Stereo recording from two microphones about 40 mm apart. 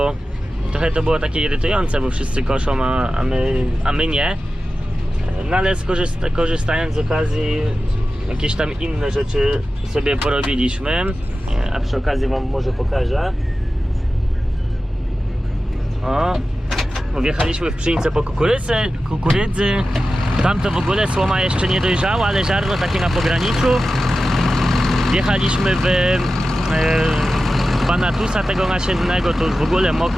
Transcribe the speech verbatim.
trochę to było takie irytujące, bo wszyscy koszą, a, a, my, a my nie. No ale skorzysta, korzystając z okazji, jakieś tam inne rzeczy sobie porobiliśmy, a przy okazji wam może pokażę. O, bo wjechaliśmy w pszenicę po kukurydzy, kukurydzy. Tam to w ogóle słoma jeszcze nie dojrzała, ale żarło takie na pograniczu. Wjechaliśmy w e, Banatusa tego nasiennego, to już w ogóle mokre.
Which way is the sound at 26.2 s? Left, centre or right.
Centre.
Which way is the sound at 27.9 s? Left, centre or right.
Centre.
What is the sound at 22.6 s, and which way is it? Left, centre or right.
Vehicle, centre.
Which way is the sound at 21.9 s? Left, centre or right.
Right.